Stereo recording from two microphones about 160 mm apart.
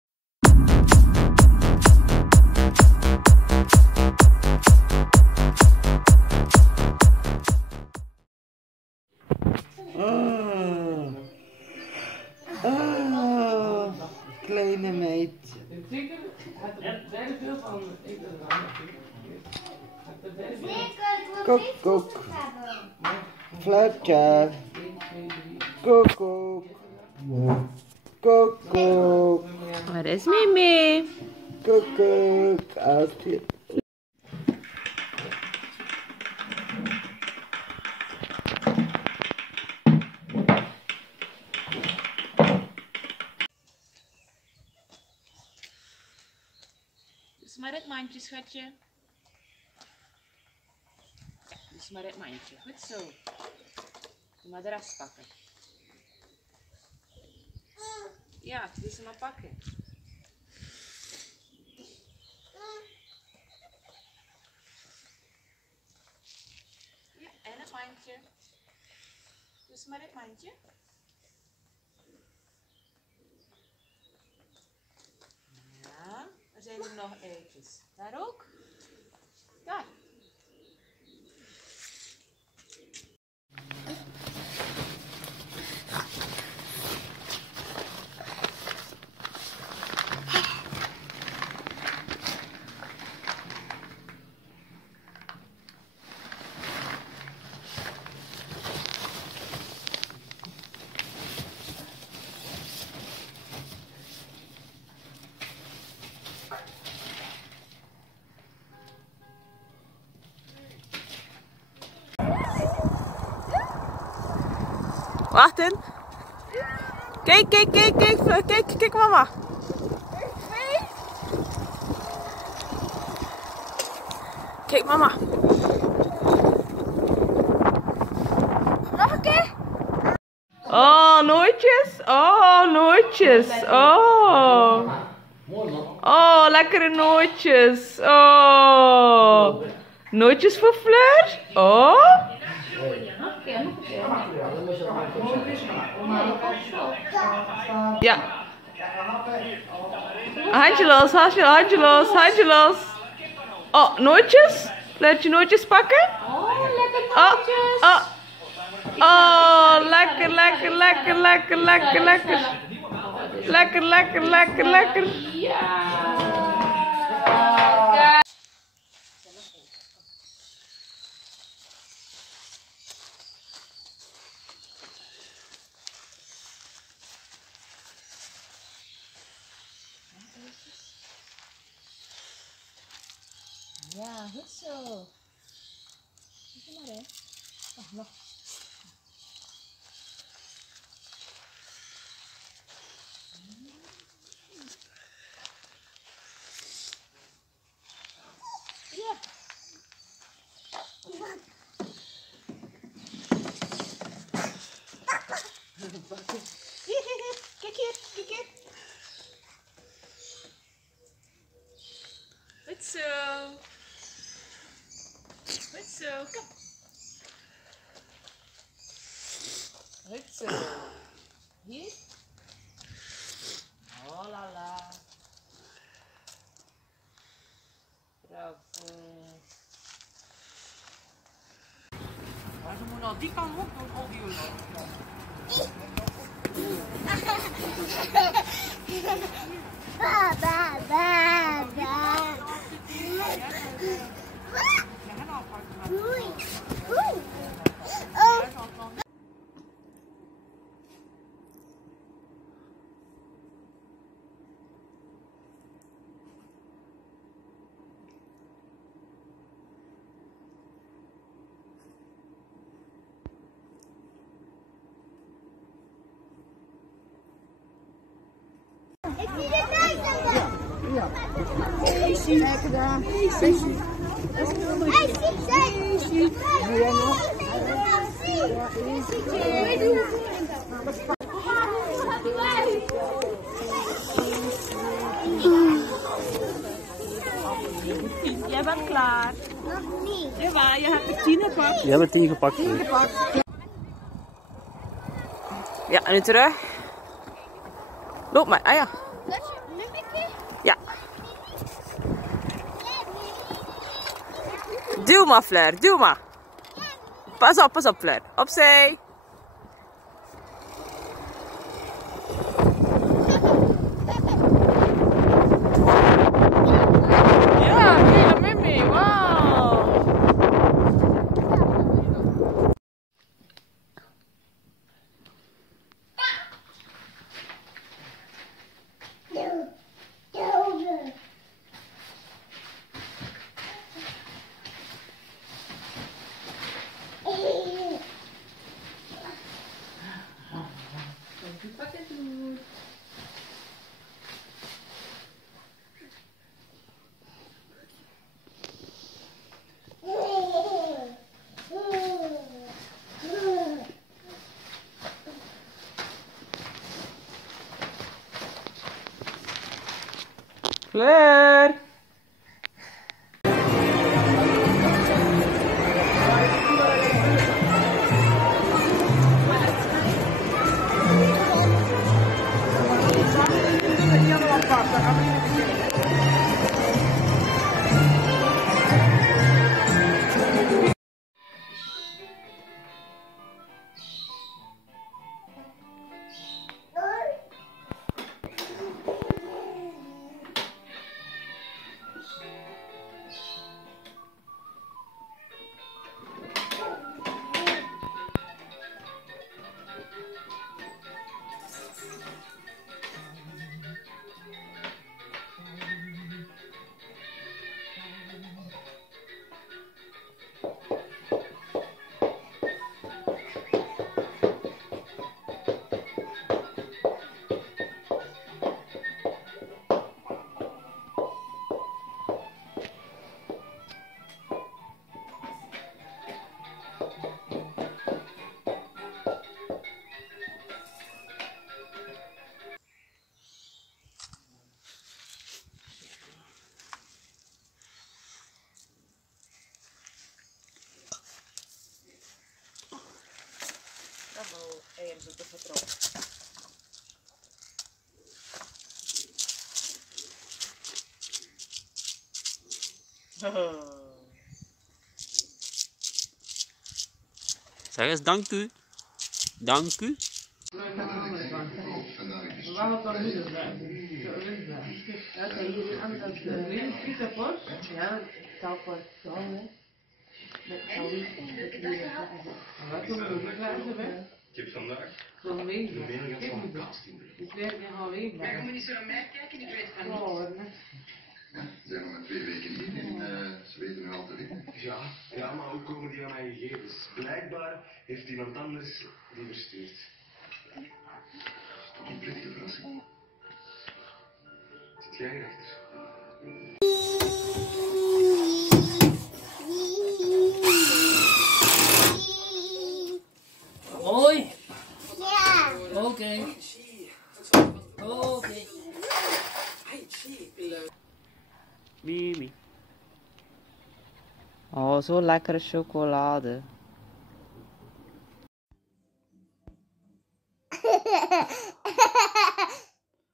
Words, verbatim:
Oh, oh, kleine meid. Kok, kok. Fluitje. Kok, kok. Kok, kok. Waar is Mimi? Kok, kok. Astrid. Dus maar het mandje, schatje. Dus maar het mandje. Goed zo. Doe maar de rest pakken. Ja, doe ze maar pakken. Ja, en het mandje. Dus maar het mandje. Ja, er zijn er nog eitjes. Daar ook? Daar. Wachten. Kijk, kijk, kijk, kijk, kijk, kijk mama. Kijk mama. Nog een keer. Oh, nootjes. Oh, nootjes. Oh. Oh, lekkere nootjes. Oh. Nootjes voor Fleur. Oh. Ja. Handje los, handje, handje los, handje los. Oh, nootjes. Laat je nootjes pakken. Oh, lekker nootjes. Oh, oh. Oh, lekker, lekker, lekker, lekker, lekker, lekker. Lekker, lekker, lekker, lekker. Ja. Ja, goed zo. Kijk maar, hè. Oh, nog. Ja. Kijk hier, kijk hier. Goed zo. Goed zo, kom. Goed zo. Hier. Oh la la. Bravo. Maar ze moet nou die kant op doen, al die Ba ba ba ba. Oei. Oei. Oh. هكذا Jij bent klaar. Nog niet. Jawel, je hebt de tien gepakt. Je hebt de tien gepakt. tien gepakt. Ja, en nu terug. Loop maar. Ah ja. Ja. Duw maar, Fleur. Duw maar. Pas op, pas op, Fleur. Opzij. Fleur! Eieren zitten vertrouwen. Zeg eens dank u. Dank u. Waarom dan niet zo zijn? Dat is hier aan dat is kapot. Ja, dat voor zonne. Dat zou niet. Wat doen we met laten weg? Ik heb vandaag zo'n weeg. De mening gaat van casting. Ik weet niet al weeg. Ja, je moet niet zo naar mij kijken, ik weet van niet. Ja, ze zijn nog maar twee weken niet en uh, ze weten nu al te winnen. Ja, ja, maar hoe komen die aan mijn gegevens? Blijkbaar heeft iemand anders die verstuurd. Dat is toch een prettige verrassing. Zit jij hierachter? Mooi. Ja. Oké. Okay. Oké. Okay. Mimi. Oh, zo lekkere chocolade.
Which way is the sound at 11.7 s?
40° right (ahead or behind).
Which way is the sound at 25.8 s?
40° right (ahead or behind).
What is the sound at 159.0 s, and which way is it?
Speech, centre (ahead or behind).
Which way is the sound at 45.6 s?
Centre (ahead or behind).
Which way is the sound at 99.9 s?
50° right (ahead or behind).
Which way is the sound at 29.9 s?
5° left (ahead or behind).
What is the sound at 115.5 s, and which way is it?
Clip-clop, 5° left (ahead or behind).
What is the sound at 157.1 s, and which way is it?
Speech, centre (ahead or behind).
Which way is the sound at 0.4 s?
Centre (ahead or behind).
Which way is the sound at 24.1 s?
40° right (ahead or behind).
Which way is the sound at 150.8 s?
Centre (ahead or behind).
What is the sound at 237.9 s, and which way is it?
Laughter, centre (ahead or behind).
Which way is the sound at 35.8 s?
90° left.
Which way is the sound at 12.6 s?
40° right (ahead or behind).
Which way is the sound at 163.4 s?
Centre (ahead or behind).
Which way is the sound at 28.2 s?
40° right (ahead or behind).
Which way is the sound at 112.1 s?
5° left (ahead or behind).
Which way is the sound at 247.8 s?
20° left (ahead or behind).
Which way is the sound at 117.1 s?
5° left (ahead or behind).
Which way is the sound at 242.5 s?
15° left (ahead or behind).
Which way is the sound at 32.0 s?
40° right (ahead or behind).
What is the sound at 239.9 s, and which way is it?
Child singing, centre (ahead or behind).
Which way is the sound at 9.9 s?
75° right (ahead or behind).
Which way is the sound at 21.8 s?
40° right (ahead or behind).